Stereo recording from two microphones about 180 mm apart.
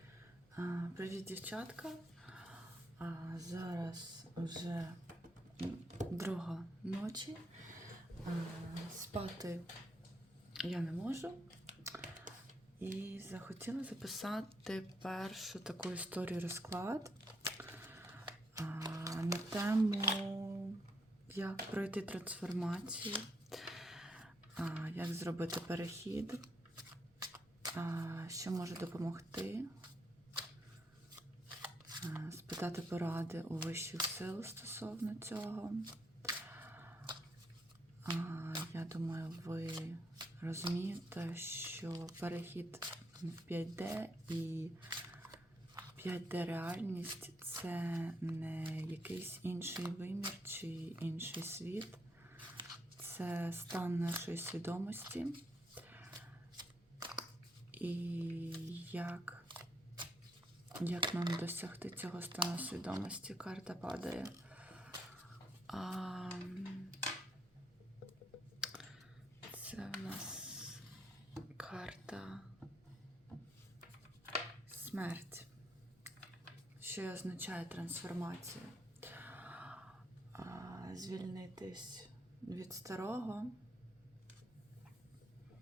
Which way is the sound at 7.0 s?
20° right (ahead or behind).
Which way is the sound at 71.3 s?
5° right (ahead or behind).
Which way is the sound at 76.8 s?
10° right (ahead or behind).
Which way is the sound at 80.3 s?
15° right (ahead or behind).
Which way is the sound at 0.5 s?
15° right (ahead or behind).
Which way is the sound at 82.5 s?
20° right (ahead or behind).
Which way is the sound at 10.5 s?
Centre (ahead or behind).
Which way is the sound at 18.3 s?
15° right (ahead or behind).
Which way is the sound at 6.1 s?
10° right (ahead or behind).